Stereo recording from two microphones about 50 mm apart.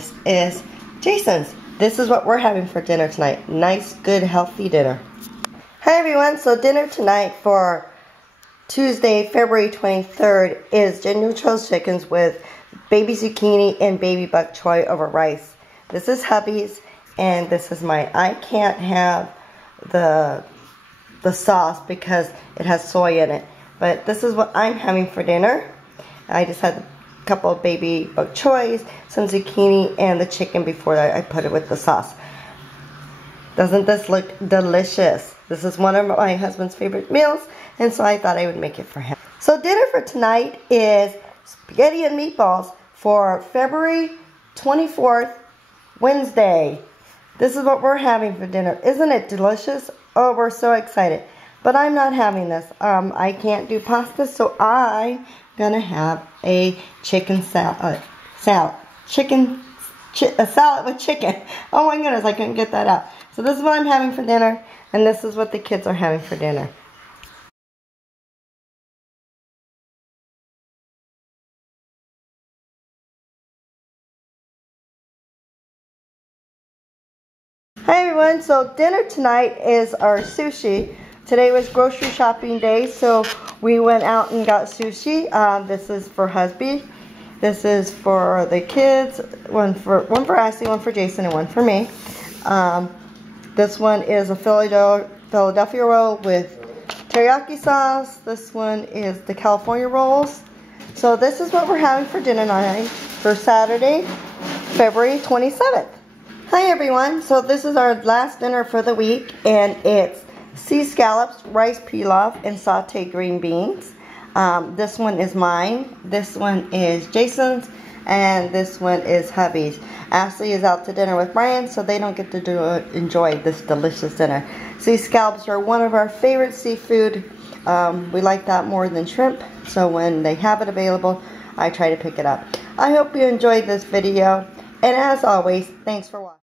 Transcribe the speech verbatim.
is Jason's. This is what we're having for dinner tonight. Nice, good, healthy dinner. Hi everyone, so dinner tonight for Tuesday, February twenty-third is General Tso's chickens with baby zucchini and baby bok choy over rice. This is hubby's and this is mine. I can't have the, the sauce because it has soy in it. But this is what I'm having for dinner. I just had a couple of baby bok choys, some zucchini, and the chicken before I put it with the sauce. Doesn't this look delicious? This is one of my husband's favorite meals, and so I thought I would make it for him. So dinner for tonight is spaghetti and meatballs for February twenty-fourth, Wednesday. This is what we're having for dinner. Isn't it delicious? Oh, we're so excited. But I'm not having this. Um, I can't do pasta, so I'm gonna have a chicken salad. Salad. Chicken. Chi a salad with chicken. Oh my goodness, I couldn't get that out. So this is what I'm having for dinner, and this is what the kids are having for dinner. Hi everyone, so dinner tonight is our sushi. Today was grocery shopping day, so we went out and got sushi. Um, this is for hubby. This is for the kids. One for one for Ashley, one for Jason, and one for me. Um, this one is a Philadelphia, Philadelphia roll with teriyaki sauce. This one is the California rolls. So this is what we're having for dinner tonight for Saturday, February twenty-seventh. Hi everyone. So this is our last dinner for the week, and it's sea scallops, rice pilaf, and sauteed green beans. Um, this one is mine, this one is Jason's, and this one is hubby's. Ashley is out to dinner with Brian, so they don't get to do, uh, enjoy this delicious dinner. Sea scallops are one of our favorite seafood. Um, we like that more than shrimp, so when they have it available, I try to pick it up. I hope you enjoyed this video, and as always, thanks for watching.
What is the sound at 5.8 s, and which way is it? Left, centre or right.
A woman's voice, centre.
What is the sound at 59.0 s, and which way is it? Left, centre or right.
Speech, centre.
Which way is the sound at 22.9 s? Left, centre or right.
Centre.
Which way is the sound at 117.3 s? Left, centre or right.
Centre.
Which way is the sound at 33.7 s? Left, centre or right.
Centre.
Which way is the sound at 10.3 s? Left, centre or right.
Centre.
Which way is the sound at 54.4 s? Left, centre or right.
Centre.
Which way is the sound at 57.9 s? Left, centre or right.
Centre.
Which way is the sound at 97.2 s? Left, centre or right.
Centre.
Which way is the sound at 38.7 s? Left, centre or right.
Centre.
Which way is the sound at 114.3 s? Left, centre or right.
Centre.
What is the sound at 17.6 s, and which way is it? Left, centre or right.
Speech, centre.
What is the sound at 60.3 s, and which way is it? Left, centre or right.
A woman's voice, centre.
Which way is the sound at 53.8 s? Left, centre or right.
Left.